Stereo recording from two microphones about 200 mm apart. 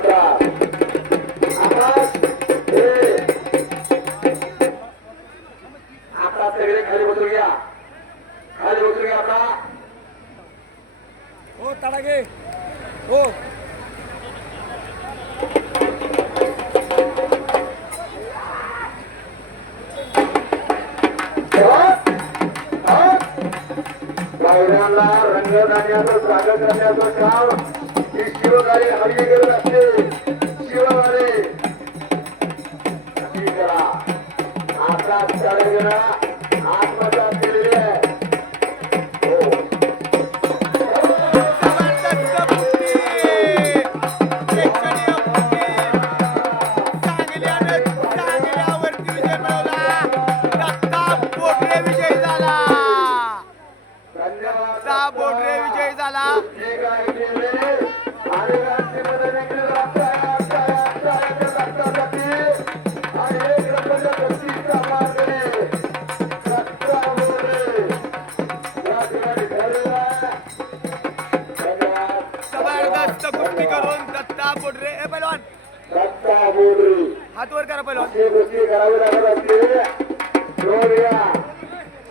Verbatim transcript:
आता सगळे खाली उतरू घ्या, खाली उतरू घ्या आता. हो तडागे हो महिलांना रंगदाण्याचं स्वागत करण्याचं काम ही शिवगाडी हल्ली करत असते. शिवगाडी करा आता चढ आत्मसात केलेली आहे. बोडरे विजयी झाला. जबरदस्त कुस्ती करून दत्ता बोडरे ए पैलवान दत्ता बोडरे हात वर करा पैलवान. कुस्ती करावी लागत असते.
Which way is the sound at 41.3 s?
5° right (ahead or behind).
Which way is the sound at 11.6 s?
45° right (ahead or behind).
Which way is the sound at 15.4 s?
35° left (ahead or behind).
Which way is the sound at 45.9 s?
15° left (ahead or behind).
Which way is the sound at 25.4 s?
15° right (ahead or behind).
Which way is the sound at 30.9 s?
35° right (ahead or behind).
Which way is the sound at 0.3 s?
50° left (ahead or behind).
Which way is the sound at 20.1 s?
5° left (ahead or behind).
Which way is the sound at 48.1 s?
Centre (ahead or behind).